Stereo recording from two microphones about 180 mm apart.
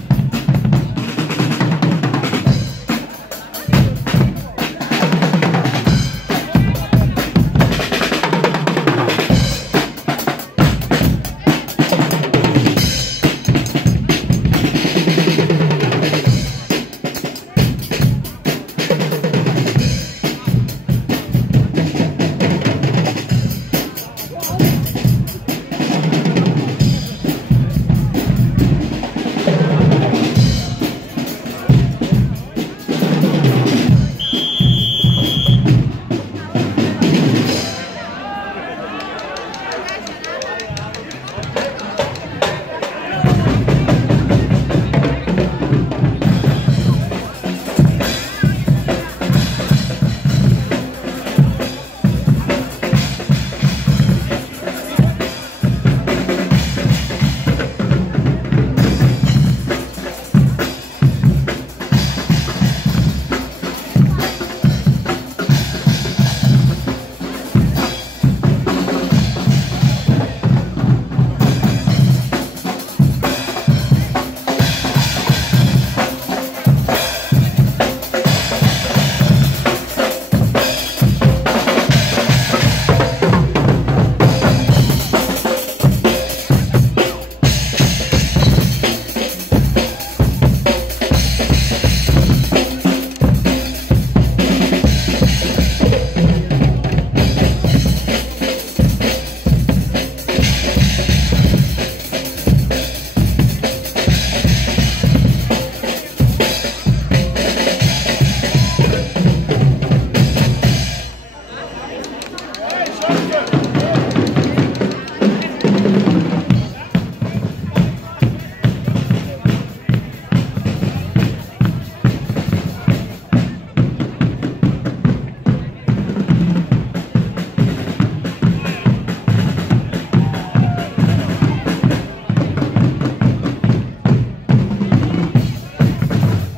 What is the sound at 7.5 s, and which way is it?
Drum, centre (ahead or behind).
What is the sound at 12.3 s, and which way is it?
Drum, 55° right (ahead or behind).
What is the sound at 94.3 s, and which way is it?
Drum, 50° right (ahead or behind).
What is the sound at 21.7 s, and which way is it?
Music, 50° right (ahead or behind).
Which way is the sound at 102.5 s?
45° right (ahead or behind).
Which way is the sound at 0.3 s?
15° left (ahead or behind).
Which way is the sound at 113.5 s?
5° left (ahead or behind).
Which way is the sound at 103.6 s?
60° right (ahead or behind).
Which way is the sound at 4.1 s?
10° left (ahead or behind).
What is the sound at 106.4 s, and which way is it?
Music, 60° right (ahead or behind).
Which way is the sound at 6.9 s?
10° right (ahead or behind).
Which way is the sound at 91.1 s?
60° right (ahead or behind).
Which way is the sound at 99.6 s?
60° right (ahead or behind).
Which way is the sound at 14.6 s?
50° right (ahead or behind).